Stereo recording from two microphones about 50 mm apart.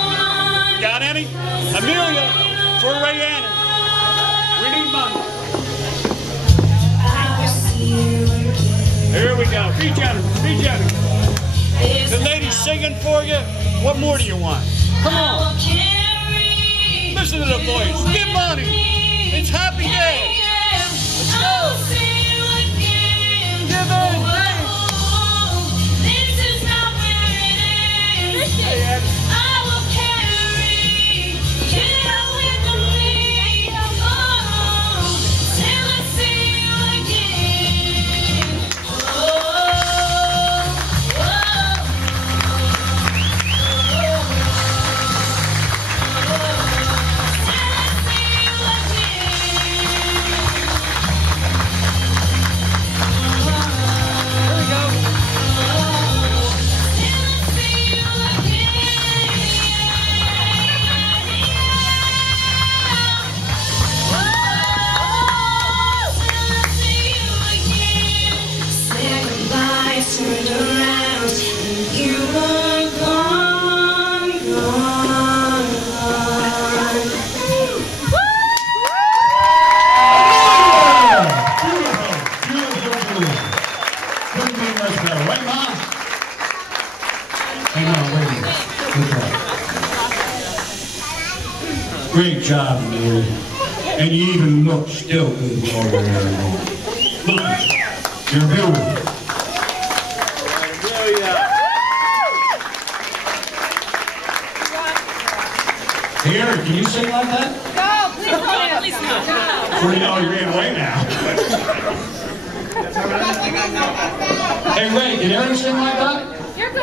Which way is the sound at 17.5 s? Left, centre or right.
Centre.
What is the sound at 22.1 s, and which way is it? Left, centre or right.
Music, left.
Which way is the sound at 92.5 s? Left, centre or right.
Left.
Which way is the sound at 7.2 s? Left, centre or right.
Left.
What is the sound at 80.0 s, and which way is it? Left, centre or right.
Crowd, centre.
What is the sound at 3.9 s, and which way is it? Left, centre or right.
Music, left.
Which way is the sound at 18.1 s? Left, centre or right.
Centre.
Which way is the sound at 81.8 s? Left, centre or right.
Left.